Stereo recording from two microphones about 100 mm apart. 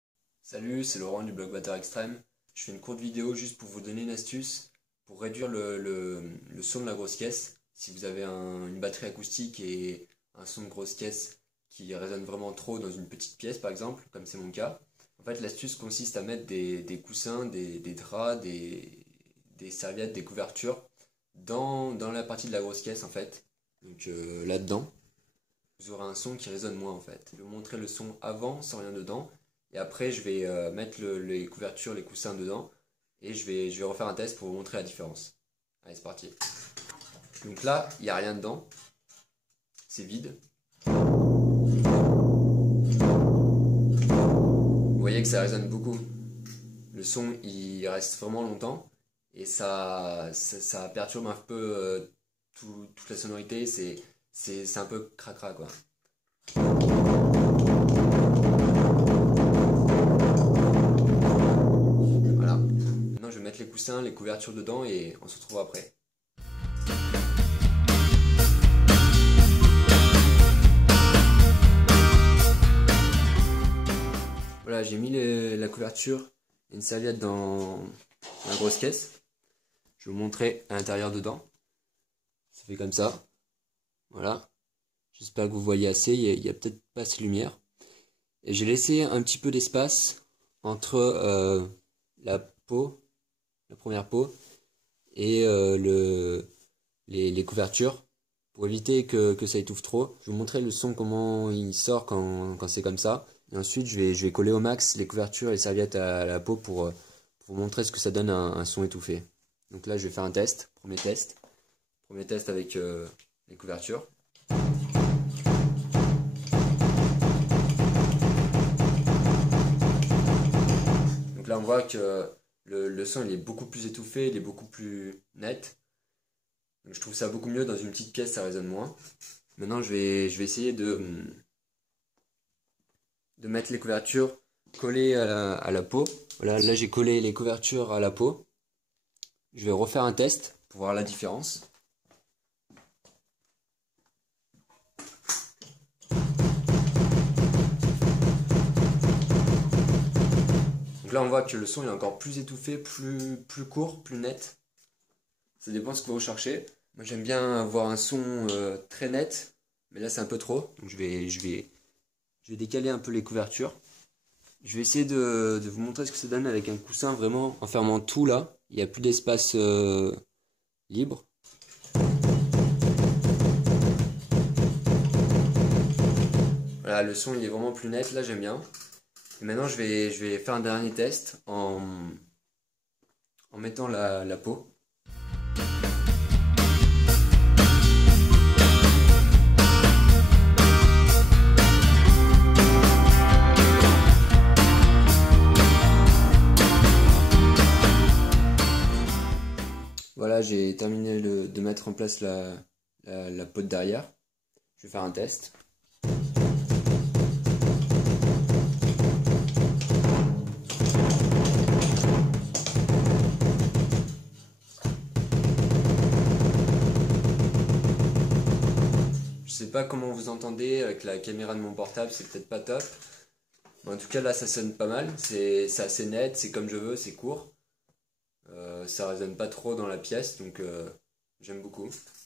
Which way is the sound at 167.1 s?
90° right.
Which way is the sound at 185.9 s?
Centre (ahead or behind).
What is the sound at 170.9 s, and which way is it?
Speech, 55° right (ahead or behind).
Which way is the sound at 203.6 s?
30° left (ahead or behind).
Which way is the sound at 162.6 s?
Centre (ahead or behind).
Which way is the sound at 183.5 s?
5° left (ahead or behind).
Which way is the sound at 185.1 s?
Centre (ahead or behind).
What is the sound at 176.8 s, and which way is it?
Speech, 10° left (ahead or behind).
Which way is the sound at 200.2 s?
30° left (ahead or behind).